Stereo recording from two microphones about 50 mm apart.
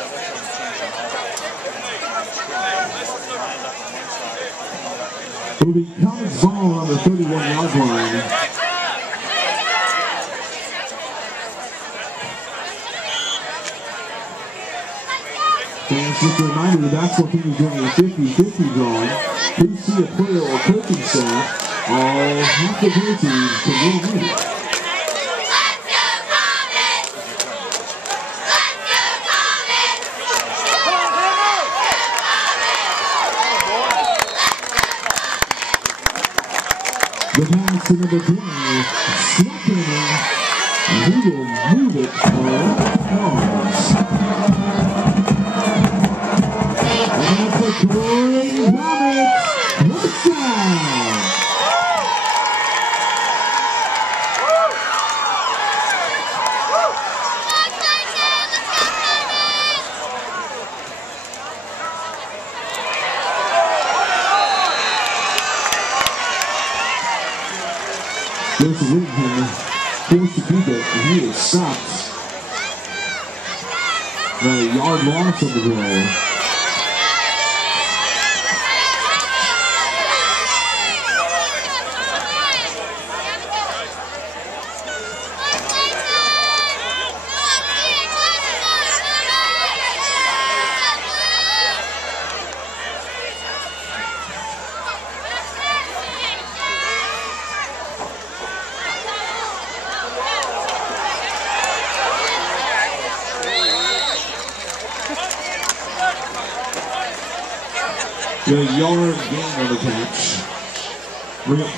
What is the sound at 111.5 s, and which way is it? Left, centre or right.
A man's voice, centre.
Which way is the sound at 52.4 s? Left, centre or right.
Left.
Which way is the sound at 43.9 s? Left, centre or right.
Left.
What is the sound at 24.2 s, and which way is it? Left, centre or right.
Run, right.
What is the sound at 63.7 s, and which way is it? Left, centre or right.
Run, centre.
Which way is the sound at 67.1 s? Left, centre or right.
Centre.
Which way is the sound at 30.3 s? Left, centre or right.
Right.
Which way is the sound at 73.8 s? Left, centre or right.
Centre.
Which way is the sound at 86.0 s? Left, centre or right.
Centre.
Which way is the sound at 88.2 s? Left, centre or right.
Centre.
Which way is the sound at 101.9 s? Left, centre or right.
Right.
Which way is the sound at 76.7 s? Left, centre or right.
Centre.